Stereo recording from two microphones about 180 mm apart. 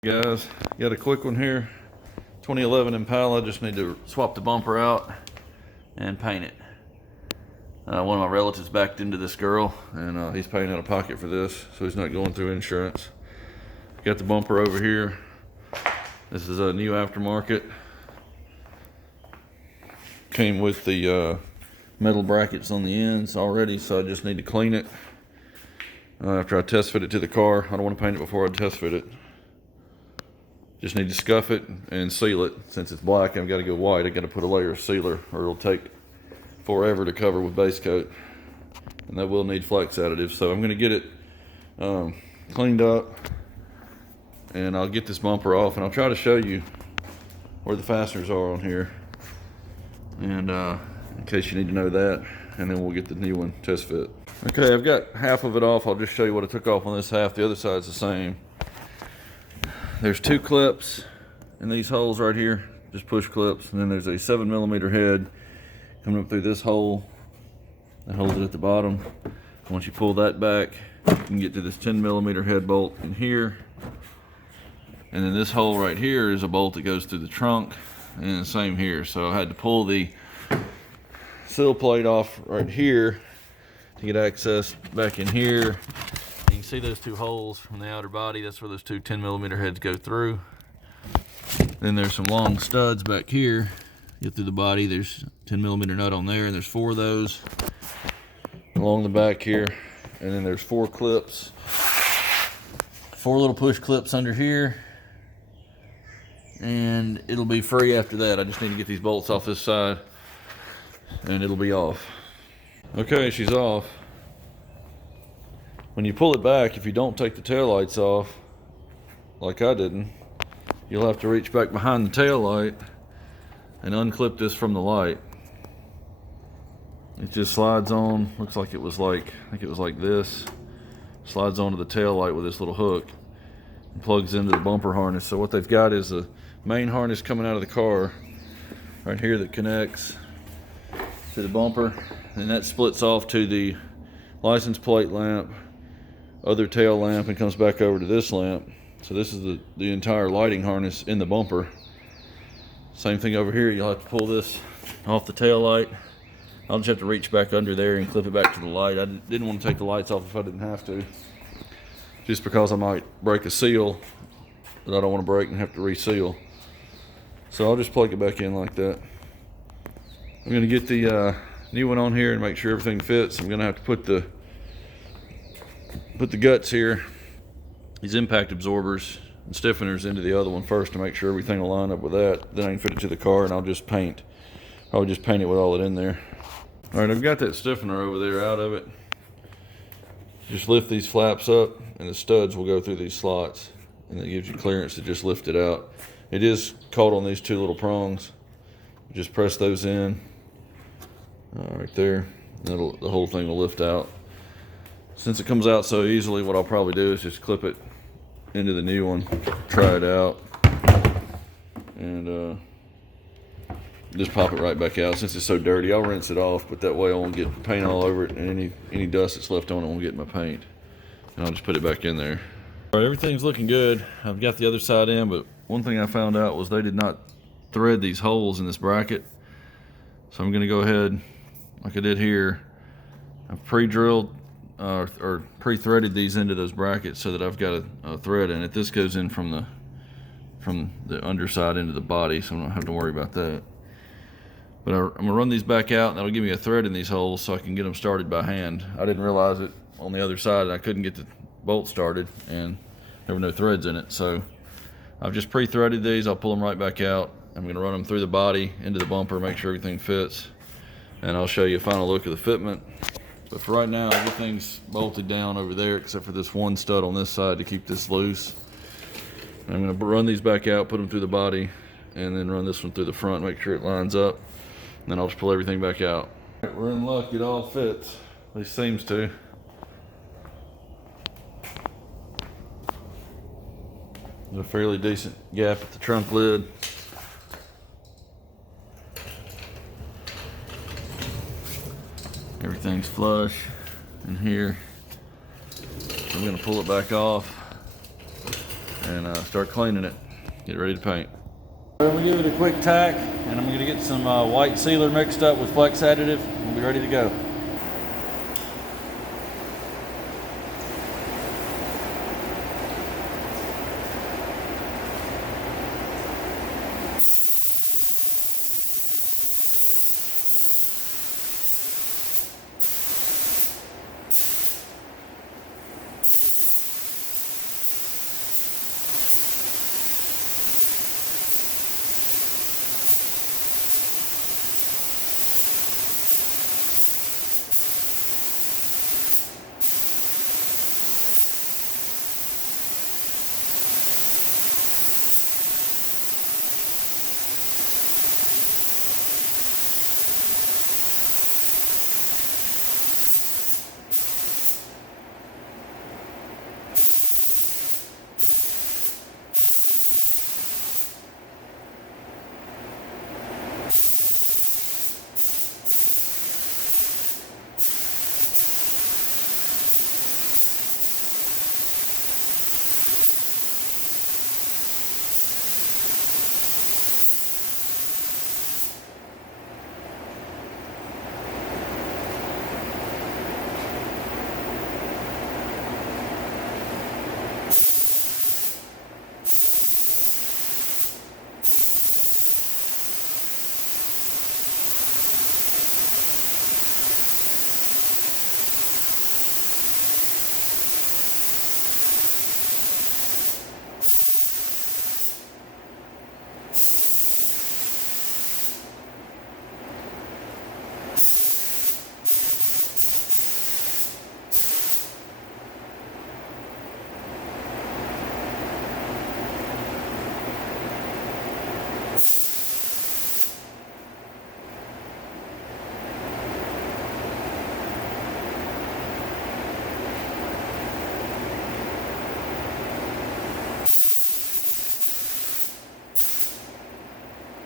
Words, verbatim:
Guys, got a quick one here. twenty eleven Impala. Just need to swap the bumper out and paint it. Uh, one of my relatives backed into this girl, and uh, he's paying out of pocket for this, so he's not going through insurance. Got the bumper over here. This is a new aftermarket. Came with the uh, metal brackets on the ends already, so I just need to clean it. Uh, after I test fit it to the car, I don't want to paint it before I test fit it. Just need to scuff it and seal it. Since it's black, I've got to go white. I've got to put a layer of sealer, or it'll take forever to cover with base coat. And that will need flex additive. So I'm going to get it um, cleaned up, and I'll get this bumper off, and I'll try to show you where the fasteners are on here, and uh, in case you need to know that, and then we'll get the new one test fit. Okay, I've got half of it off. I'll just show you what I took off on this half. The other side's the same. There's two clips in these holes right here, just push clips, and then there's a seven millimeter head coming up through this hole that holds it at the bottom. Once you pull that back, you can get to this ten millimeter head bolt in here, and then this hole right here is a bolt that goes through the trunk, and the same here. So I had to pull the seal plate off right here to get access back in here. You can see those two holes from the outer body. That's where those two ten millimeter heads go through. Then there's some long studs back here. Get through the body. There's ten millimeter nut on there, and there's four of those along the back here. And then there's four clips, four little push clips under here, and it'll be free after that. I just need to get these bolts off this side, and it'll be off. Okay, she's off. When you pull it back, if you don't take the taillights off, like I didn't, you'll have to reach back behind the tail light and unclip this from the light. It just slides on. Looks like it was like, I think it was like this. Slides onto the tail light with this little hook and plugs into the bumper harness. So what they've got is a main harness coming out of the car right here that connects to the bumper, and that splits off to the license plate lamp, other tail lamp, and comes back over to this lamp. So this is the, the entire lighting harness in the bumper. Same thing over here. You'll have to pull this off the tail light. I'll just have to reach back under there and clip it back to the light. I didn't want to take the lights off if I didn't have to, just because I might break a seal that I don't want to break and have to reseal. So I'll just plug it back in like that. I'm going to get the uh, new one on here and make sure everything fits. I'm going to have to put the put the guts here, these impact absorbers and stiffeners, into the other one first to make sure everything will line up with that. Then I can fit it to the car, and I'll just paint. I'll just paint it with all it in there. All right, I've got that stiffener over there out of it. Just lift these flaps up, and the studs will go through these slots, and it gives you clearance to just lift it out. It is caught on these two little prongs. Just press those in uh, right there, and it'll, the whole thing will lift out. Since it comes out so easily, what I'll probably do is just clip it into the new one, try it out, and uh, just pop it right back out. Since it's so dirty, I'll rinse it off, but that way I won't get paint all over it, and any any dust that's left on it won't get in my paint. And I'll just put it back in there. All right, everything's looking good. I've got the other side in, but one thing I found out was they did not thread these holes in this bracket. So I'm going to go ahead, like I did here. I've pre-drilled uh, or pre-threaded these into those brackets so that I've got a, a thread in it. This goes in from the from the underside into the body, so I don't have to worry about that. But I'm going to run these back out, and that'll give me a thread in these holes so I can get them started by hand. I didn't realize it on the other side, and I couldn't get the bolt started, and there were no threads in it. So I've just pre-threaded these. I'll pull them right back out. I'm going to run them through the body, into the bumper, make sure everything fits, and I'll show you a final look of the fitment. But for right now, everything's bolted down over there except for this one stud on this side to keep this loose. And I'm going to run these back out, put them through the body, and then run this one through the front, make sure it lines up. And then I'll just pull everything back out. Right, we're in luck, it all fits. At least seems to. There's a fairly decent gap at the trunk lid. Everything's flush in here. So I'm going to pull it back off and uh, start cleaning it, get ready to paint. I'm going to give it a quick tack, and I'm going to get some uh, white sealer mixed up with flex additive. We'll be ready to go.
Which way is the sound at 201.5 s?
10° right (ahead or behind).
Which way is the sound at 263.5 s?
25° right (ahead or behind).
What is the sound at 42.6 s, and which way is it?
Speech, 5° left (ahead or behind).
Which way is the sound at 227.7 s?
5° left (ahead or behind).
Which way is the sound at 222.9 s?
35° left (ahead or behind).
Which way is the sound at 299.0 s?
10° right (ahead or behind).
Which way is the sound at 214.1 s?
Centre (ahead or behind).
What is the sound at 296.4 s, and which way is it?
Speech, 5° right (ahead or behind).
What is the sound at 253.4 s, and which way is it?
Speech, 35° left (ahead or behind).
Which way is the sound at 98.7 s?
Centre (ahead or behind).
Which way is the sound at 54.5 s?
25° left (ahead or behind).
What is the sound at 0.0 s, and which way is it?
Speech, 10° right (ahead or behind).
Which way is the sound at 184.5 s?
Centre (ahead or behind).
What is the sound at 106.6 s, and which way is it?
Speech, 10° left (ahead or behind).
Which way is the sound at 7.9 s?
10° right (ahead or behind).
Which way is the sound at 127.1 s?
15° left (ahead or behind).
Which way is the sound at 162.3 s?
Centre (ahead or behind).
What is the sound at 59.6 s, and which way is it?
Speech, centre (ahead or behind).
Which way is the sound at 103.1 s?
25° left (ahead or behind).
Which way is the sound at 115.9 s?
Centre (ahead or behind).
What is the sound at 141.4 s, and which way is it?
Speech, 20° right (ahead or behind).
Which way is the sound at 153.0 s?
Centre (ahead or behind).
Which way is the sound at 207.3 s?
10° left (ahead or behind).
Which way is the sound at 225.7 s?
10° left (ahead or behind).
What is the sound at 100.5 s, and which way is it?
Speech, 20° left (ahead or behind).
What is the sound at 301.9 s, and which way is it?
A man's voice, 25° right (ahead or behind).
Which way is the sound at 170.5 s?
10° right (ahead or behind).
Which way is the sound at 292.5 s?
Centre (ahead or behind).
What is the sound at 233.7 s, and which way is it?
Speech, 5° left (ahead or behind).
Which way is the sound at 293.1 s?
15° left (ahead or behind).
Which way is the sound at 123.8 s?
5° right (ahead or behind).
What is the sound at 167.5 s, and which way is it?
Speech, 10° right (ahead or behind).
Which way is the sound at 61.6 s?
10° right (ahead or behind).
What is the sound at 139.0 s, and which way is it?
Speech, 5° right (ahead or behind).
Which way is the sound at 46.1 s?
10° right (ahead or behind).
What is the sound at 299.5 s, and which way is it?
Speech, 10° right (ahead or behind).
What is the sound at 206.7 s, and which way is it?
Speech, 20° left (ahead or behind).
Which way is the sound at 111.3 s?
25° left (ahead or behind).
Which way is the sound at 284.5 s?
10° right (ahead or behind).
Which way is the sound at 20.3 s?
Centre (ahead or behind).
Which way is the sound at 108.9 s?
5° left (ahead or behind).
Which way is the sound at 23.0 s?
20° right (ahead or behind).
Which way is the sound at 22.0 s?
20° right (ahead or behind).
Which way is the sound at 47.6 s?
Centre (ahead or behind).